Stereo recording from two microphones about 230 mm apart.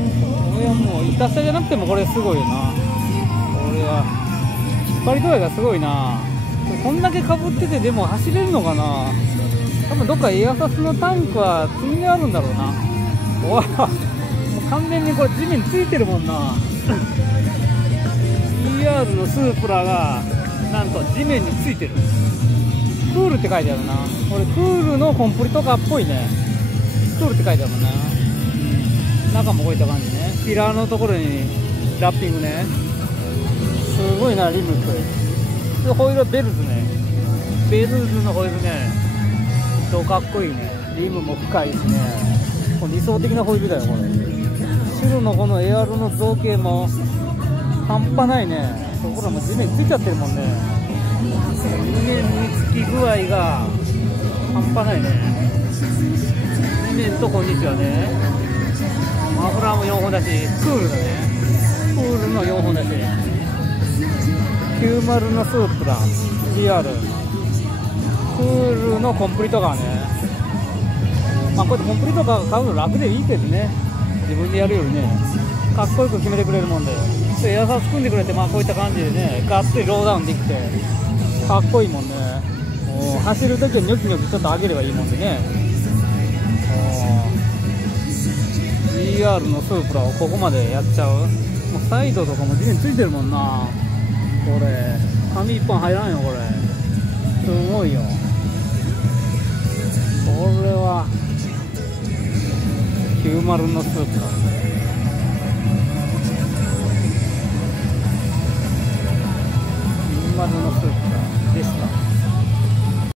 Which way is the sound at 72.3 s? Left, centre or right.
Centre.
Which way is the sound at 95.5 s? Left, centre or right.
Centre.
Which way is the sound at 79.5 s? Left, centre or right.
Centre.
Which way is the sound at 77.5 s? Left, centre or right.
Centre.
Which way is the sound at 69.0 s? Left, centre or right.
Centre.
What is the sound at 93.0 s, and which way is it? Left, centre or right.
Speech, centre.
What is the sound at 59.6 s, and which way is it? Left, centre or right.
Speech, centre.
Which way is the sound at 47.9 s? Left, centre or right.
Centre.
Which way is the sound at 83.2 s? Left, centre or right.
Centre.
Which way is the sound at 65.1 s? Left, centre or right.
Centre.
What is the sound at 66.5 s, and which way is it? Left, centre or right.
Speech, centre.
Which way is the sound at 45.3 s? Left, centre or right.
Centre.